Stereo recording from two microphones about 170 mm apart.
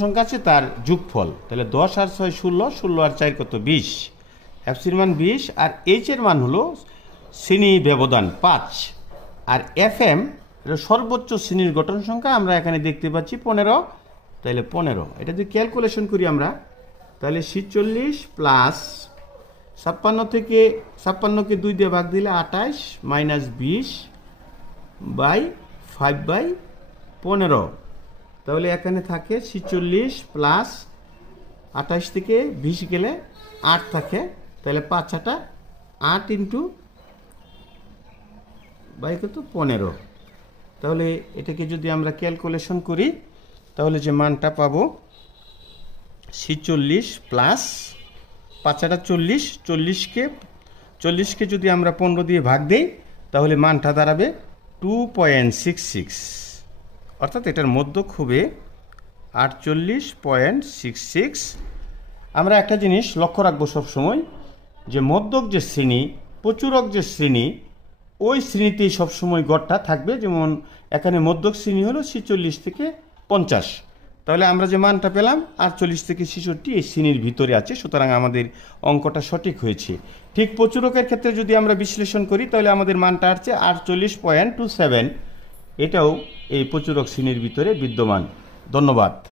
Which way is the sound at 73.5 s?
45° left (ahead or behind).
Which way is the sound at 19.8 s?
35° left (ahead or behind).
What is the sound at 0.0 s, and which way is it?
Speech, 35° left (ahead or behind).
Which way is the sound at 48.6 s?
55° left (ahead or behind).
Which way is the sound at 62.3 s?
45° left (ahead or behind).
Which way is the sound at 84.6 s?
35° left (ahead or behind).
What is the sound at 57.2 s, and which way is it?
Speech, 60° left (ahead or behind).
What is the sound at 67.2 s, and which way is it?
Speech, 30° left (ahead or behind).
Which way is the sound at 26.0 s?
30° left (ahead or behind).